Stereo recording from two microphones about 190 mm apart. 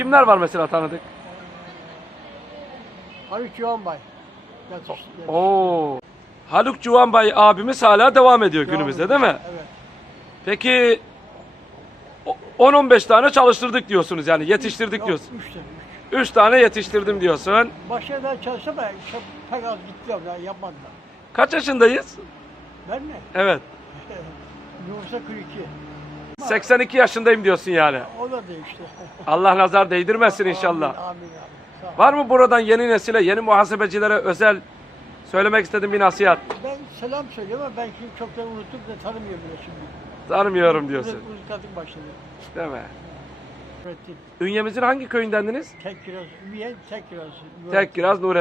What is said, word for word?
Kimler var mesela tanıdık? Haluk Civanbay. Oo. Haluk Civanbay abimiz hala devam ediyor devam günümüzde ediyor. Değil mi? Evet. Peki on on beş tane çalıştırdık diyorsunuz yani yetiştirdik Yok, diyorsun. üç tane. üç tane yetiştirdim diyorsun. Başka da çalıştım da pek az gitti yani yapmadılar. Kaç yaşındayız? Ben mi? Evet. Yoksa kırk iki. seksen iki yaşındayım diyorsun yani. O da değil işte. Allah nazar değdirmesin inşallah. Amin, amin, amin. Var mı buradan yeni nesile, yeni muhasebecilere özel söylemek istediğin bir nasihat? Ben selam söylüyorum ama ben şimdi çoktan unuttum da tanımıyorum bile şimdi. Tanımıyorum diyorsun. Uzun başladı. Değil mi? Nurettin. Ünyemizin hangi köyündendiniz? Tekkiraz, Ümniye Tekkiraz. Tekkiraz Nurettin.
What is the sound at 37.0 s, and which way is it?
Speech, 45° right (ahead or behind).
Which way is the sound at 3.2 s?
20° right (ahead or behind).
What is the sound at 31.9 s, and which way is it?
A man's voice, centre (ahead or behind).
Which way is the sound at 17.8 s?
35° right (ahead or behind).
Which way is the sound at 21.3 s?
Centre (ahead or behind).